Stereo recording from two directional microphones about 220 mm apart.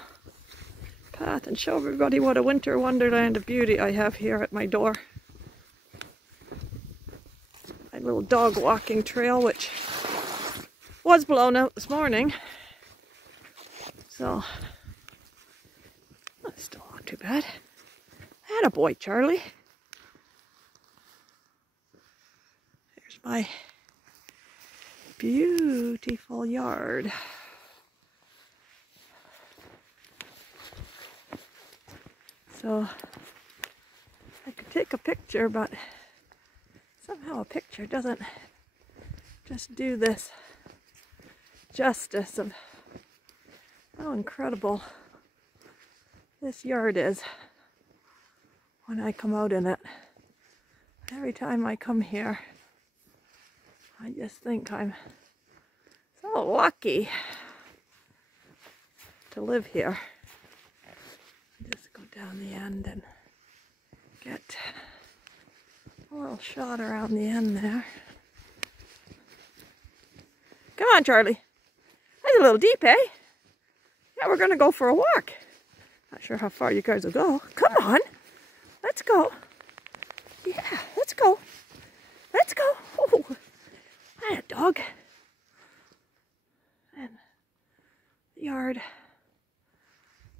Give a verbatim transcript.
path and show everybody what a winter wonderland of beauty I have here at my door. My little dog walking trail, which was blown out this morning. So, that's still not too bad. Attaboy, Charlie. There's my beautiful yard. So, I could take a picture, but somehow a picture doesn't just do this justice of how incredible this yard is when I come out in it. Every time I come here, I just think I'm so lucky to live here. Just go down the end and get a little shot around the end there. Come on, Charlie. That's a little deep, eh? Yeah, we're gonna go for a walk. Not sure how far you guys will go. Come on. Let's go. Yeah, let's go. Let's go. Oh, I had a dog. And the yard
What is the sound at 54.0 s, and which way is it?
Speech, centre (ahead or behind).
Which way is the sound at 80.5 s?
15° left (ahead or behind).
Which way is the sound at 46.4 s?
5° left (ahead or behind).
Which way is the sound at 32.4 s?
5° left (ahead or behind).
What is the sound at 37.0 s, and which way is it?
Speech, centre (ahead or behind).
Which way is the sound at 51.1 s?
Centre (ahead or behind).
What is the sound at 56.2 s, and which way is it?
Speech, 5° left (ahead or behind).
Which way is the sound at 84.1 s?
5° left (ahead or behind).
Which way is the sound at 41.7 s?
5° left (ahead or behind).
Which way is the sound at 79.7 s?
10° right (ahead or behind).